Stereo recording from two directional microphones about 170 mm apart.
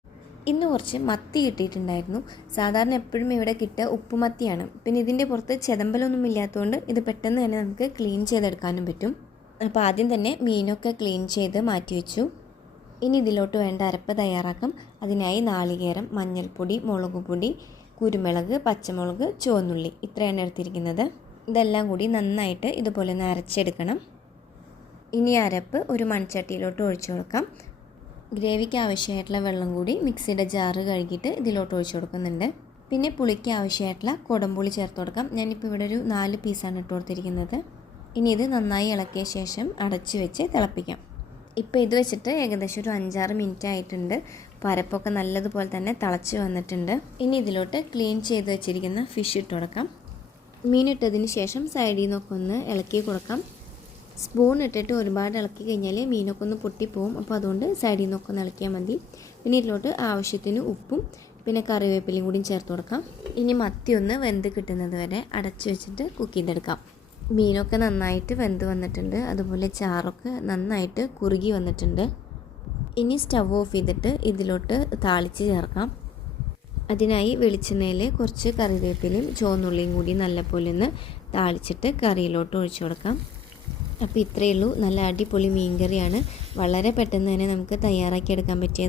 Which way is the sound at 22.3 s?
30° left (ahead or behind).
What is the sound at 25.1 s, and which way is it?
A woman's voice, 20° left (ahead or behind).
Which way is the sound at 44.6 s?
15° left (ahead or behind).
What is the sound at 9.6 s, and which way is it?
A woman's voice, 40° left (ahead or behind).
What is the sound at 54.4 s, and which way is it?
A woman's voice, 15° left (ahead or behind).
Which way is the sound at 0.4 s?
30° left (ahead or behind).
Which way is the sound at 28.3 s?
30° left (ahead or behind).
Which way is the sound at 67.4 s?
25° left (ahead or behind).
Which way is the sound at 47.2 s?
30° left (ahead or behind).